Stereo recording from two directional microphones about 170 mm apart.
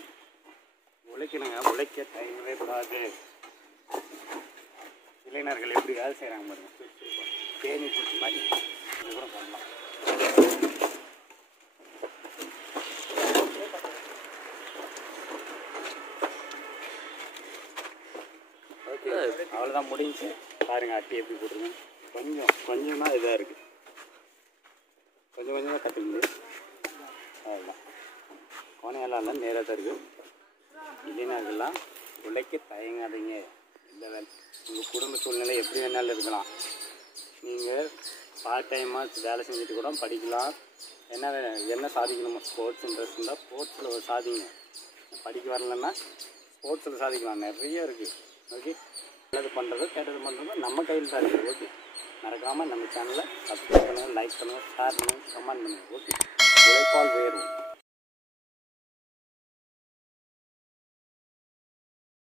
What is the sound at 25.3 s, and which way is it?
Speech, 55° left (ahead or behind).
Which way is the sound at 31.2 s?
35° left (ahead or behind).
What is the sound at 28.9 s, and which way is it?
Speech, 25° left (ahead or behind).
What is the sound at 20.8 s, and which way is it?
Speech, 35° left (ahead or behind).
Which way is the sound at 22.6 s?
55° left (ahead or behind).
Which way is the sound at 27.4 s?
40° left (ahead or behind).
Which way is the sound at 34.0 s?
25° left (ahead or behind).